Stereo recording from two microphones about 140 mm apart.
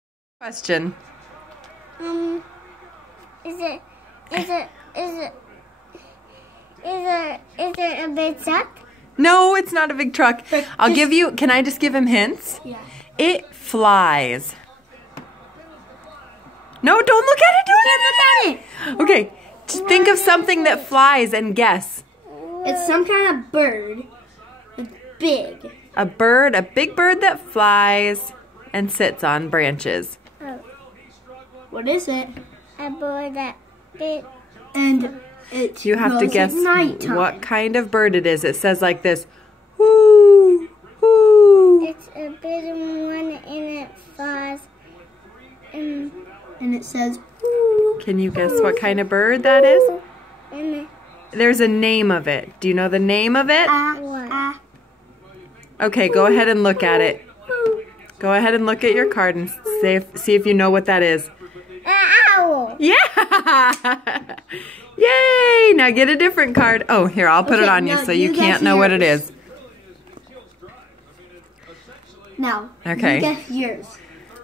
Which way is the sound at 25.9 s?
10° left (ahead or behind).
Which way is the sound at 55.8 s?
10° left (ahead or behind).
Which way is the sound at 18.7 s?
5° left (ahead or behind).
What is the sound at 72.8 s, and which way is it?
A woman's voice, centre (ahead or behind).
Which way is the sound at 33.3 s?
90° right.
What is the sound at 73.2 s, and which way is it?
A woman's voice, 20° right (ahead or behind).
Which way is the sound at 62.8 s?
5° left (ahead or behind).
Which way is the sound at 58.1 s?
5° left (ahead or behind).